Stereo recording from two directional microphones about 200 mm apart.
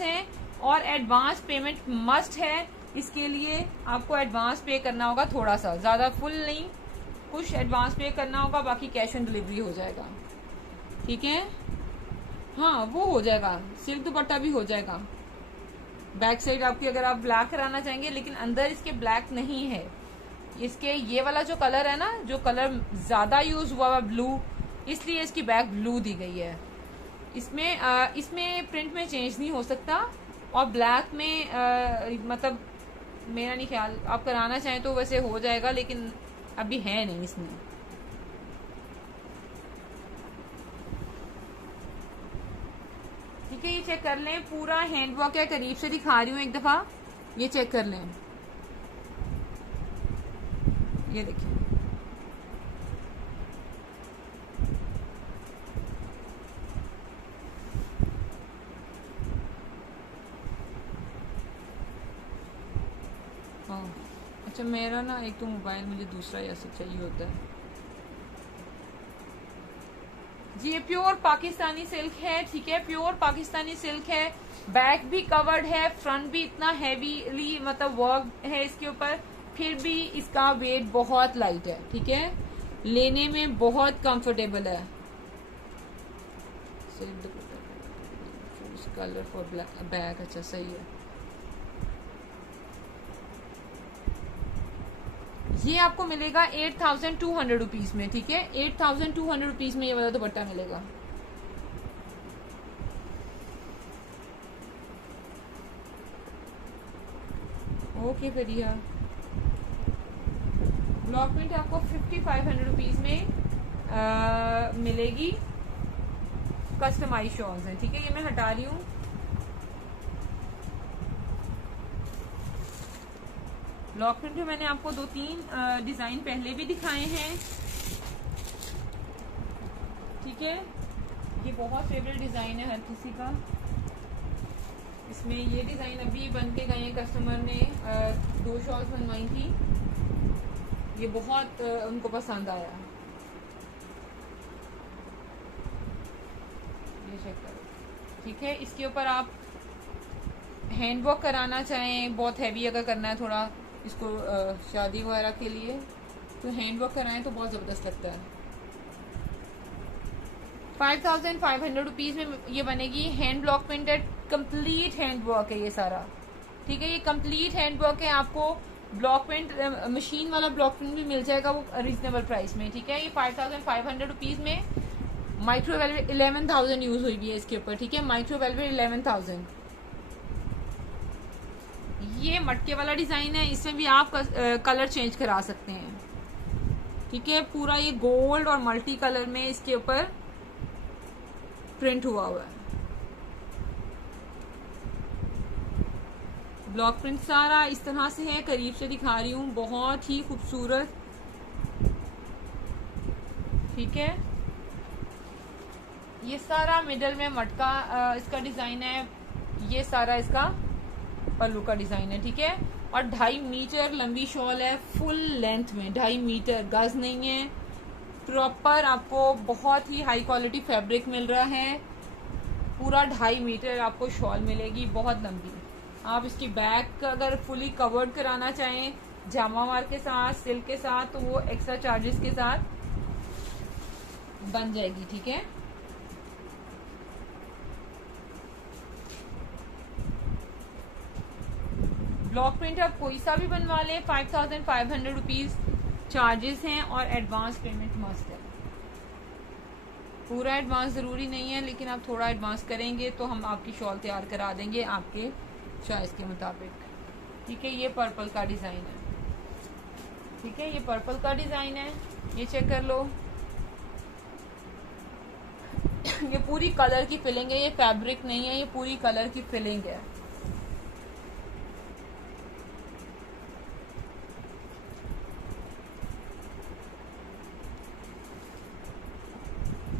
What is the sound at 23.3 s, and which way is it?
A woman's voice, 5° left (ahead or behind).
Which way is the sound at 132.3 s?
35° right (ahead or behind).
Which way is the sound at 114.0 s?
Centre (ahead or behind).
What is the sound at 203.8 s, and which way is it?
Speech, 5° right (ahead or behind).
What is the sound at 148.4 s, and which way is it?
A woman's voice, 5° right (ahead or behind).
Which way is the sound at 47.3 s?
15° left (ahead or behind).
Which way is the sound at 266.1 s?
15° left (ahead or behind).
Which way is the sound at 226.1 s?
25° left (ahead or behind).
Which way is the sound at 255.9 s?
25° left (ahead or behind).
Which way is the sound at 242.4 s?
10° left (ahead or behind).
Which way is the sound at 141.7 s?
15° left (ahead or behind).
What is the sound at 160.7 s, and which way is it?
A woman's voice, 10° right (ahead or behind).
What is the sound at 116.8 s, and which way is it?
Speech, 10° right (ahead or behind).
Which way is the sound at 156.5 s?
30° left (ahead or behind).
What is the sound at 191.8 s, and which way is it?
Speech, 15° left (ahead or behind).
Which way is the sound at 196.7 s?
25° left (ahead or behind).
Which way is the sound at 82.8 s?
30° left (ahead or behind).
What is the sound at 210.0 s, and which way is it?
A woman's voice, 10° left (ahead or behind).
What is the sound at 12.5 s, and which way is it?
A woman's voice, 25° left (ahead or behind).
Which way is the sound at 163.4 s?
5° left (ahead or behind).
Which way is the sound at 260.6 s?
10° right (ahead or behind).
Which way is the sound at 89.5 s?
25° left (ahead or behind).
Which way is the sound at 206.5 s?
5° left (ahead or behind).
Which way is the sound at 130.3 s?
25° right (ahead or behind).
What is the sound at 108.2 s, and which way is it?
Speech, 35° left (ahead or behind).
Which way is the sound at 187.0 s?
20° left (ahead or behind).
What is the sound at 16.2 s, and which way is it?
A woman's voice, 25° left (ahead or behind).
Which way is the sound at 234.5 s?
25° left (ahead or behind).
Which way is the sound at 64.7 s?
25° left (ahead or behind).